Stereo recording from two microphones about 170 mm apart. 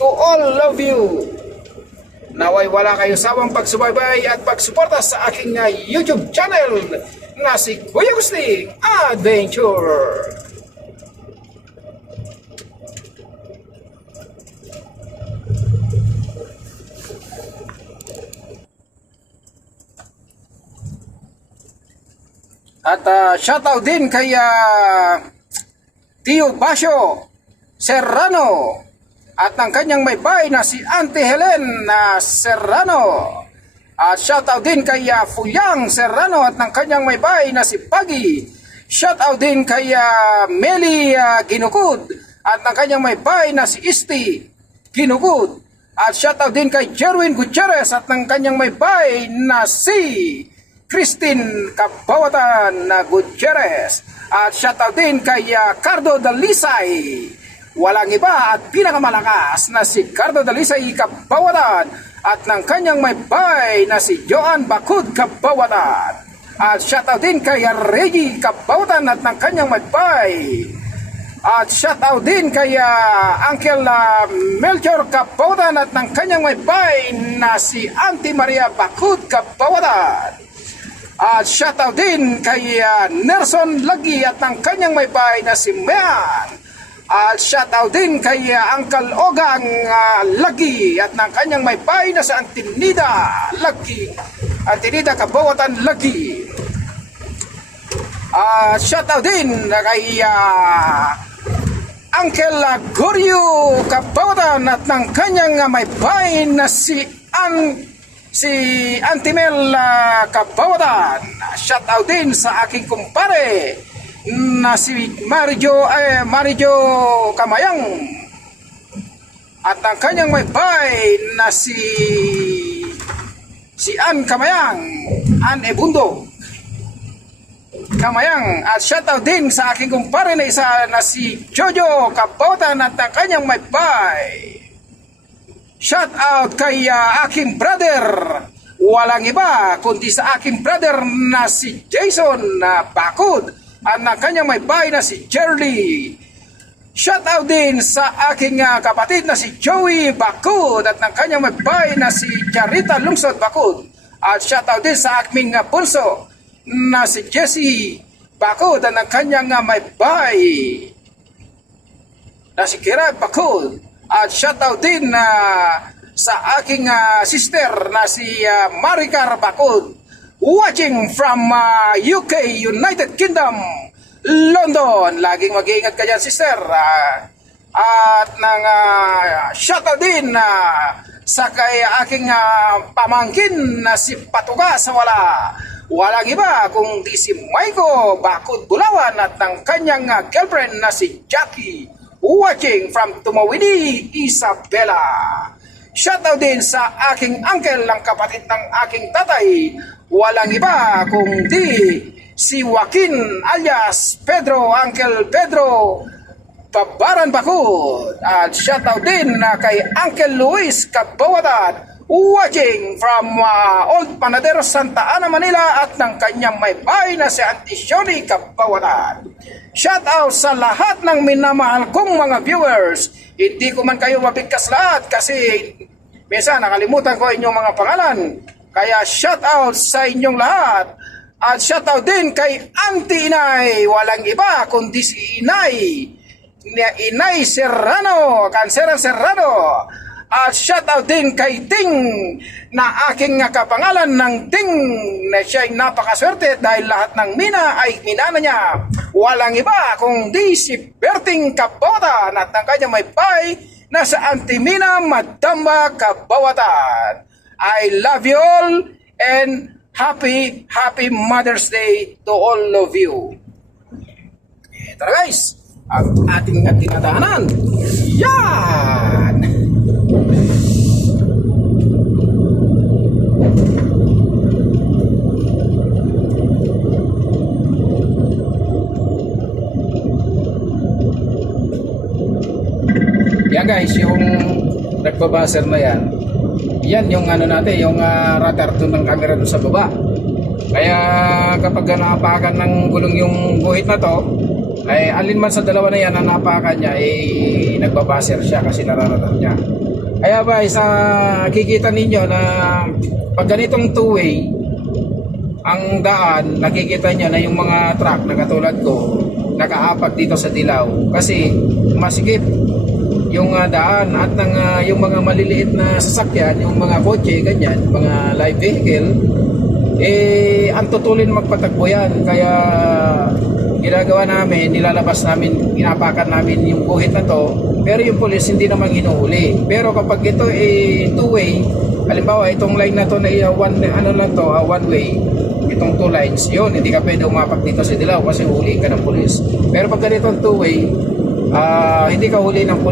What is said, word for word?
to all of you. Naway wala kayo sawang pagsubaybay at pagsuporta sa aking uh, YouTube channel na si Kuya Agustin Adventure. At uh, shoutout din kay uh, Tio Basio Serrano at ng kanyang may bahay na si Auntie Helen uh, Serrano. At shoutout din kay uh, Fulyang Serrano at ng kanyang may bahay na si Pagi. Shoutout din kay uh, Meli uh, Ginukod at ng kanyang may bahay na si Isti Ginukod. At shoutout din kay Jerwin Gutierrez at ng kanyang may bahay na si Christine Kabawatan na Gutierrez. At shoutout din kay uh, Cardo Dalisay. Walang iba at pinakamalakas na si Cardo Dalisay Kabawatan at ng kanyang may bahay na si Joan Bacud Kabawatan. At shoutout din kay Reggie Kabawatan at ng kanyang may bahay. At shoutout din kay uh, Uncle uh, Melchor Kabawatan at ng kanyang may bahay na si Auntie Maria Bacud Kabawatan. At shoutout din kay uh, Nelson Lagi at ng kanyang may bahay na si Mean. At shoutout din kay uh, Uncle Ogang uh, Lagi at ng kanyang may bahay na si Antinida Lagi. Antinida Kabawatan Lagi. At shoutout din kay uh, Uncle uh, Goryo Kabawatan at ng kanyang uh, may bahay na si An Si Antimel uh, Kabawatan. Shoutout din sa aking kumpare na si Marijo, eh, Marijo Kamayang at ang kanyang may bahay na si si Ann Kamayang, Ann Ebundo Kamayang. At shoutout din sa aking kumpare na isa na si Jojo Kabawatan at ang kanyang may bahay. Shout out kay uh, aking brother, walang iba kundi sa aking brother na si Jason uh, Bacud at na kanyang may bahay na si Jerly. Shout out din sa aking uh, kapatid na si Joey Bacud at ng kanyang may bahay na si Charita Lungsod Bacud. At shout out din sa aking uh, bunso na si Jesse Bacud at ng kanyang uh, may bahay na si Kira Bacud. At shoutout din uh, sa aking uh, sister na si uh, Maricar Bacud, watching from uh, U K, United Kingdom, London. Laging mag-iingat ka dyan, sister. Uh, at nang uh, shoutout din uh, sa kay aking uh, pamangkin na si Patuga sa wala. Walang iba kundi si Maiko Bakod Bulawan at ng kanyang girlfriend na si Jackie, watching from Tumawini, Isabela. Shoutout din sa aking uncle ng kapatid ng aking tatay, walang iba kundi si Joaquin alias Pedro, Uncle Pedro Babaran Bakod. At shoutout din na kay Uncle Luis Kabawatan, watching from uh, Old Panadero, Santa Ana, Manila at ng kanyang may bahay na si Auntie Shoni Kabawatan. Shoutout sa lahat ng minamahal kong mga viewers. Hindi ko man kayo mabigkas lahat kasi minsan nakalimutan ko inyong mga pangalan. Kaya shoutout sa inyong lahat. At shoutout din kay Auntie Inay, walang iba kundi si Inay, Inay Serrano, Cancera Serrano. At shoutout din kay Ting na aking kapangalan ng Ting na siya'y napakaswerte dahil lahat ng mina ay minana niya. Walang iba kundi si Berting Kabawatan at ng kanya may bahay na sa Antimina, Madamba, Kabawatan. I love you all and happy, happy Mother's Day to all of you. Ito na guys, ang ating tinadaanan. Yan! Yan guys, yung nagbabaser na yan, yan yung ano natin, yung uh, radar doon ng camera doon sa baba. Kaya kapag napakan ng gulong yung guhit na to, ay alin man sa dalawa na yan na napakan niya, eh nagbabaser siya kasi nararadar niya. Kaya ba, sa kikita ninyo na pag ganitong two-way ang daan, nakikita nyo na yung mga truck na katulad ko, nakaapak dito sa dilaw. Kasi masikip yung uh, daan at ng, uh, yung mga maliliit na sasakyan, yung mga kotse, ganyan, mga light vehicle, eh, ang tutulin magpatakbo yan. Kaya ginagawa namin, nilalabas namin, inapakan namin yung guhit na to, pero yung police hindi naman hinuhuli. Pero kapag ito eh, two-way, halimbawa itong line na to na uh, one, ano lang to, uh, one way, itong two lines, yun, hindi ka pwede umapak dito sa dilaw kasi huli ka ng police. Pero pag ganitong two-way, uh, hindi ka huli ng police.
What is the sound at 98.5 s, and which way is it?
Speech, 15° left (ahead or behind).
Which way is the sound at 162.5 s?
15° left (ahead or behind).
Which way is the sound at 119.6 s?
15° left (ahead or behind).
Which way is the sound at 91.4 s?
20° left (ahead or behind).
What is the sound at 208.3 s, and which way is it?
A man's voice, 15° left (ahead or behind).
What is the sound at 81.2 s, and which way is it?
A man's voice, 15° left (ahead or behind).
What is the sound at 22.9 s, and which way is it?
Speech, centre (ahead or behind).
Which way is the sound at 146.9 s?
15° left (ahead or behind).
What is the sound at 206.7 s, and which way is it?
A man's voice, 15° left (ahead or behind).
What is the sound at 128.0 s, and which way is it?
Speech, 15° left (ahead or behind).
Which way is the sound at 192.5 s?
15° left (ahead or behind).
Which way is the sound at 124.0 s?
15° left (ahead or behind).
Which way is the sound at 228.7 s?
15° left (ahead or behind).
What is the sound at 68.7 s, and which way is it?
Speech, 15° left (ahead or behind).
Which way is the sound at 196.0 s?
15° left (ahead or behind).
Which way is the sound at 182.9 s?
15° left (ahead or behind).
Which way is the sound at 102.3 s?
20° left (ahead or behind).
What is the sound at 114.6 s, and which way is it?
Speech, 15° left (ahead or behind).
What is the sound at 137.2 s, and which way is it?
A man's voice, 15° left (ahead or behind).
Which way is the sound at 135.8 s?
15° left (ahead or behind).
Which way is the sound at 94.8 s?
15° left (ahead or behind).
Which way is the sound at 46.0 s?
5° left (ahead or behind).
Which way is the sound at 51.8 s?
5° left (ahead or behind).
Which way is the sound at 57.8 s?
15° left (ahead or behind).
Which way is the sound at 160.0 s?
15° left (ahead or behind).